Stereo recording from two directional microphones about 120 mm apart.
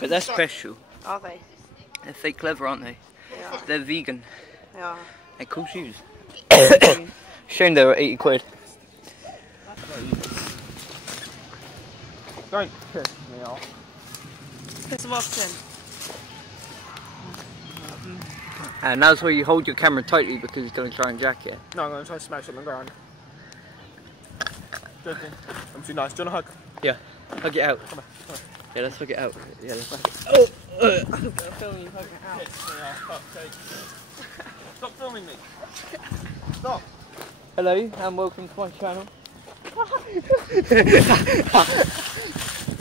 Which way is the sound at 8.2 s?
40° right (ahead or behind).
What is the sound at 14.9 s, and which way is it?
Speech, 30° left (ahead or behind).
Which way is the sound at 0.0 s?
Centre (ahead or behind).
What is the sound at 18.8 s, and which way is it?
Speech, 25° right (ahead or behind).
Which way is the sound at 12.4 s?
20° right (ahead or behind).